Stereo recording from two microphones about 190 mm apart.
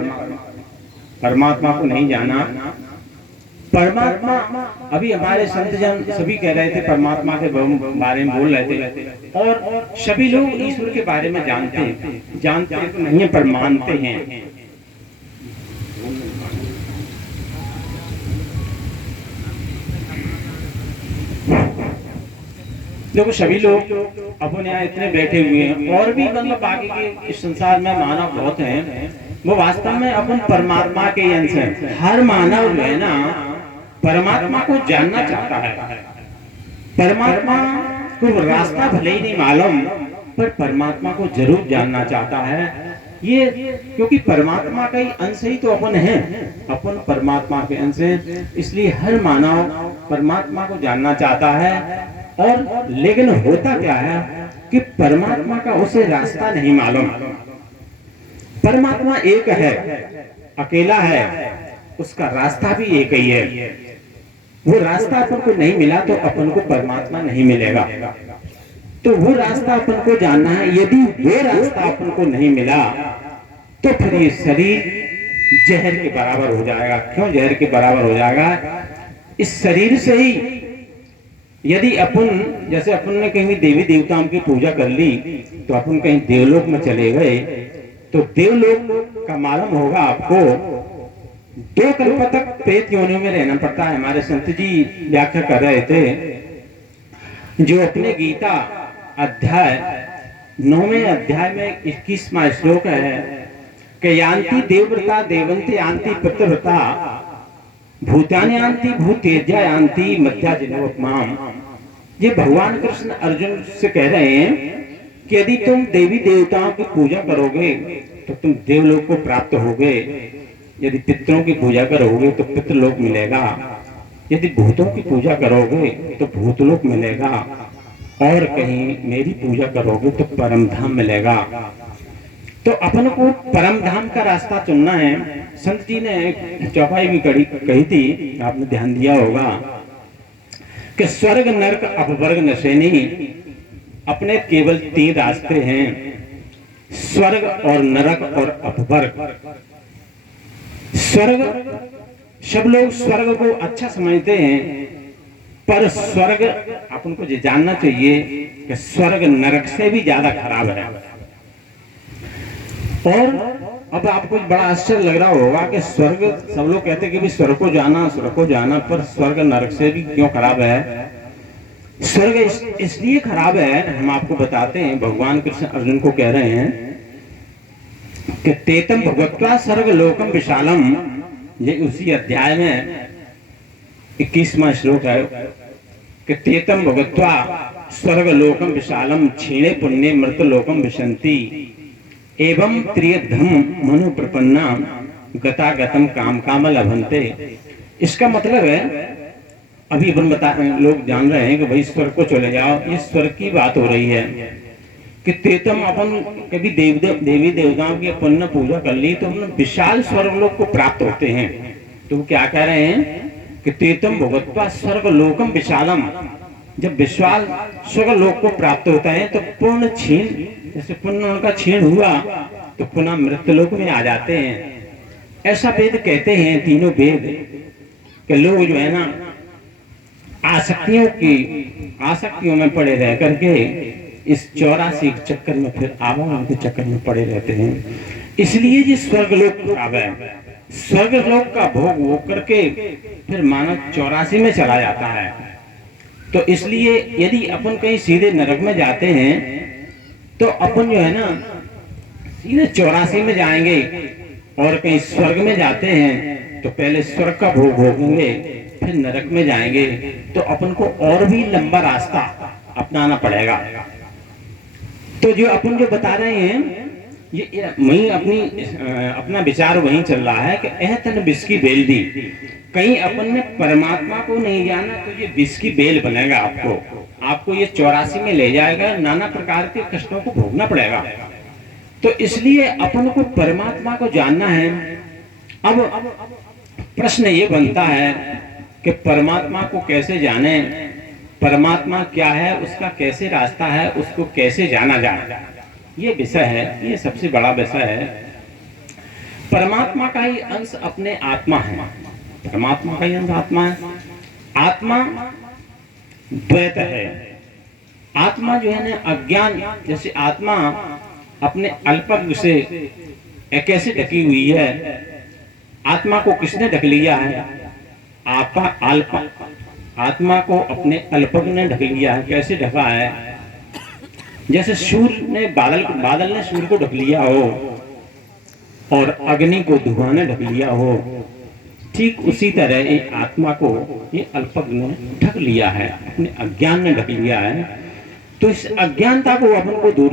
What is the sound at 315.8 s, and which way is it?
Speech, 60° right (ahead or behind).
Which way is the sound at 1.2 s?
60° right (ahead or behind).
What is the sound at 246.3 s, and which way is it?
Speech, 60° right (ahead or behind).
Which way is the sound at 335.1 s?
60° right (ahead or behind).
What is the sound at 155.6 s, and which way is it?
A man's voice, 65° right (ahead or behind).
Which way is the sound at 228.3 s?
65° right (ahead or behind).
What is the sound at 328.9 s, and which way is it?
Speech, 60° right (ahead or behind).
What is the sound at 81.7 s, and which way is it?
A man's voice, 65° right (ahead or behind).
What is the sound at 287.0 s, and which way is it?
A man's voice, 60° right (ahead or behind).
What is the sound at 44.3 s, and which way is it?
Speech, 60° right (ahead or behind).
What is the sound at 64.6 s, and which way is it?
Speech, 65° right (ahead or behind).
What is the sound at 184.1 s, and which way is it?
A man's voice, 65° right (ahead or behind).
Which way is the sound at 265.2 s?
65° right (ahead or behind).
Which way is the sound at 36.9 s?
60° right (ahead or behind).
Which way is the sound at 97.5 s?
65° right (ahead or behind).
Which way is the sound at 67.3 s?
60° right (ahead or behind).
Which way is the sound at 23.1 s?
65° right (ahead or behind).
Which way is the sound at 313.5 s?
65° right (ahead or behind).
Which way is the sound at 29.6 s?
60° right (ahead or behind).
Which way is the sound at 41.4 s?
60° right (ahead or behind).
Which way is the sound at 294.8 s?
60° right (ahead or behind).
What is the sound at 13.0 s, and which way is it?
A man's voice, 60° right (ahead or behind).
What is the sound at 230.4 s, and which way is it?
Speech, 65° right (ahead or behind).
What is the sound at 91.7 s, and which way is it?
Speech, 65° right (ahead or behind).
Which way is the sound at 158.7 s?
60° right (ahead or behind).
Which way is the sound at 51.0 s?
60° right (ahead or behind).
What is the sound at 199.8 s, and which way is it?
A man's voice, 65° right (ahead or behind).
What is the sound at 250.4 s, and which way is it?
Speech, 65° right (ahead or behind).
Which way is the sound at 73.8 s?
60° right (ahead or behind).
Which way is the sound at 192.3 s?
65° right (ahead or behind).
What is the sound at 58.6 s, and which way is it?
Speech, 60° right (ahead or behind).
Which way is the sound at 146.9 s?
60° right (ahead or behind).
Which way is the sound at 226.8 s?
65° right (ahead or behind).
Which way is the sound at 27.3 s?
60° right (ahead or behind).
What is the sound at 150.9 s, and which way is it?
A man's voice, 60° right (ahead or behind).